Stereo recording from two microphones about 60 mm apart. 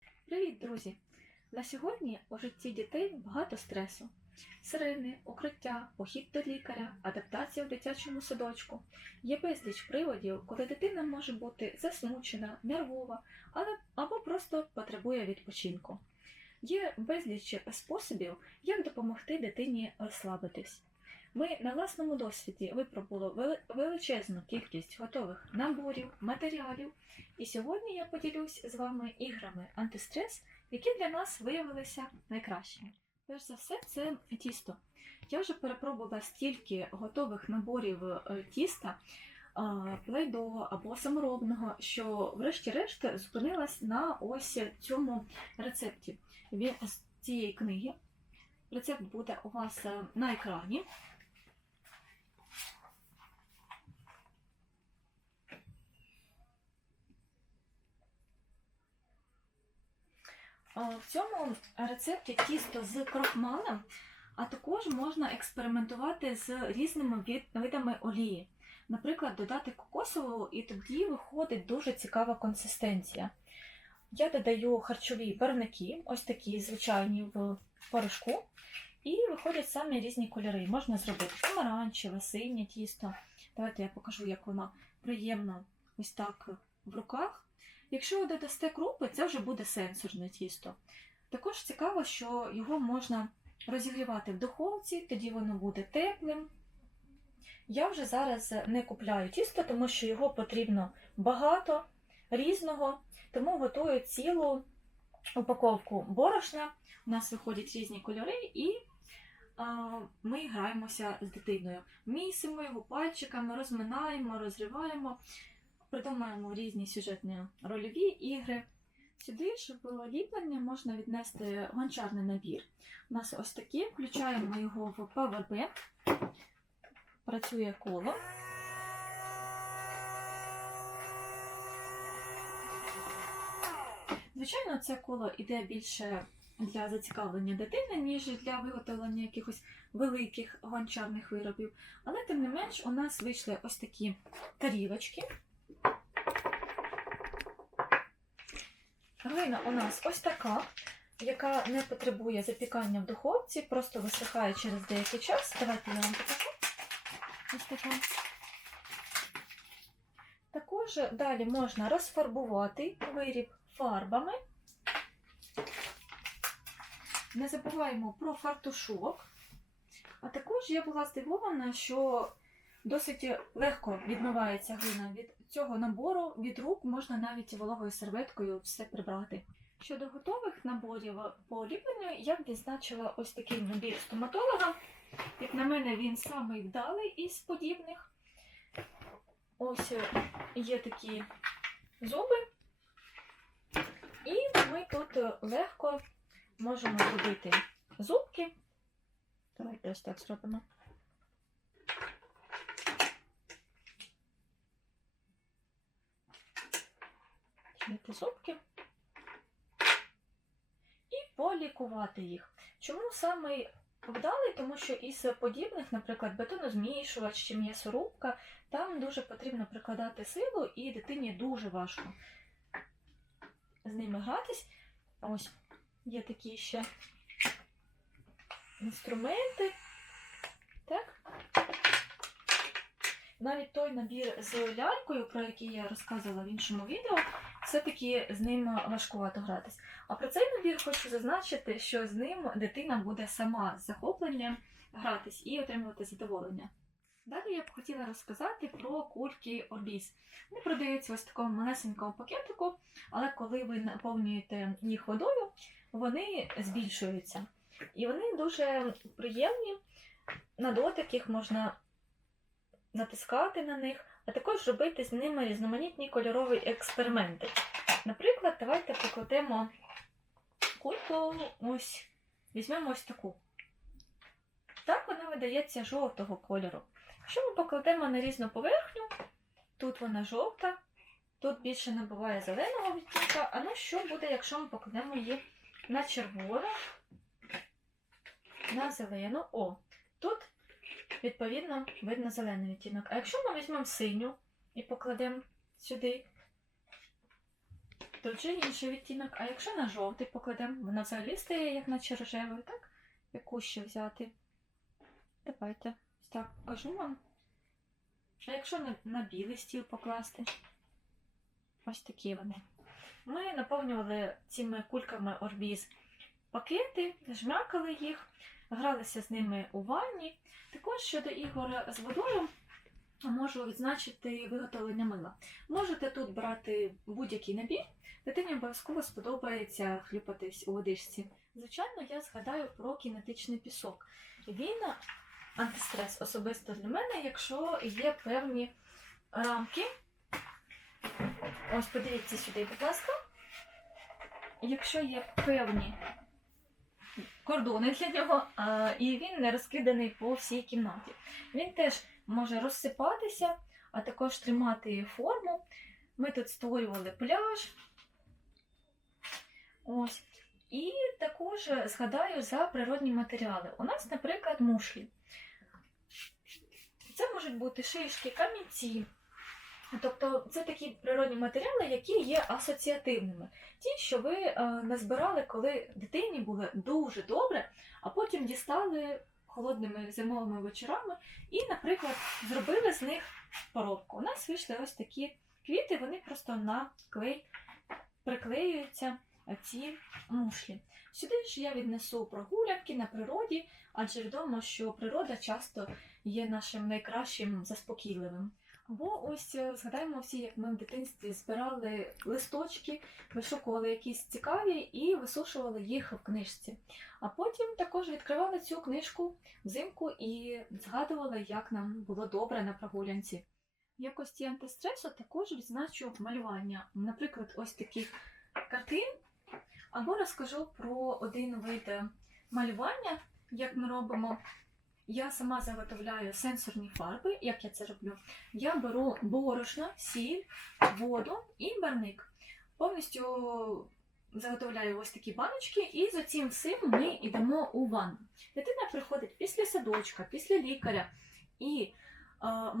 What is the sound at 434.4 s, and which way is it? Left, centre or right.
Speech, centre.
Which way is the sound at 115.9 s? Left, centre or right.
Centre.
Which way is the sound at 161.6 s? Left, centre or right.
Centre.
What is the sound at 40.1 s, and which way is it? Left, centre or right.
Speech, centre.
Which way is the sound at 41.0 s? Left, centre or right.
Centre.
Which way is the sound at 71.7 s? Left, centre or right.
Centre.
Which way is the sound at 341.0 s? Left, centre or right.
Centre.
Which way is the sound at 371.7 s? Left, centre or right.
Right.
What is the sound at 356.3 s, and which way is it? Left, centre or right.
Speech, centre.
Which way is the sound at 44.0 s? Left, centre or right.
Centre.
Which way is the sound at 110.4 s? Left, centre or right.
Centre.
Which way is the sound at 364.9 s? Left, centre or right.
Centre.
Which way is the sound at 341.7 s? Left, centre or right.
Centre.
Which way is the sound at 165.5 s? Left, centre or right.
Centre.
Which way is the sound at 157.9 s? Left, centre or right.
Centre.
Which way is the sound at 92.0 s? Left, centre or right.
Centre.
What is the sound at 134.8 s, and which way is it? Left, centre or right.
Speech, centre.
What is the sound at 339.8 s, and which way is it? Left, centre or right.
Bathtub, centre.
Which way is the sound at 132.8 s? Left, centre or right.
Centre.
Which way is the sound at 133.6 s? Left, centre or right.
Centre.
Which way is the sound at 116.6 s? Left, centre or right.
Centre.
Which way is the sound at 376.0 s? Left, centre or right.
Centre.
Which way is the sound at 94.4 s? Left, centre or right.
Centre.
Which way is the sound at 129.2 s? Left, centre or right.
Centre.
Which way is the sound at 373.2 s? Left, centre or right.
Centre.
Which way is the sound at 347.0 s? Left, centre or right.
Centre.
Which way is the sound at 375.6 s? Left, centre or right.
Right.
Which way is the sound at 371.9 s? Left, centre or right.
Centre.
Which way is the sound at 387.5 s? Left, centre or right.
Centre.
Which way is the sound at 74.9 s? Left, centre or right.
Centre.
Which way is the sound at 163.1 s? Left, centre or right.
Centre.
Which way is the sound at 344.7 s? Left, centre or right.
Centre.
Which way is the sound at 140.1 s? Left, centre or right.
Centre.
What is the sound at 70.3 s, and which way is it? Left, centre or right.
Speech, centre.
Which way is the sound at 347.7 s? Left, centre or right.
Centre.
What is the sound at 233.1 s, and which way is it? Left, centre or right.
Speech, centre.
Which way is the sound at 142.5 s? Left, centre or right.
Centre.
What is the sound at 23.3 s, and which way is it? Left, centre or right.
Speech, centre.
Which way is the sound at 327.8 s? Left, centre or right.
Centre.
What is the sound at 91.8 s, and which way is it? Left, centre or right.
Speech, centre.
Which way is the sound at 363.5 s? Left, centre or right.
Centre.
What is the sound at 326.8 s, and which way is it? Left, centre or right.
Speech, centre.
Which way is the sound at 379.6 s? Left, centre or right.
Centre.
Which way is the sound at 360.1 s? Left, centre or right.
Centre.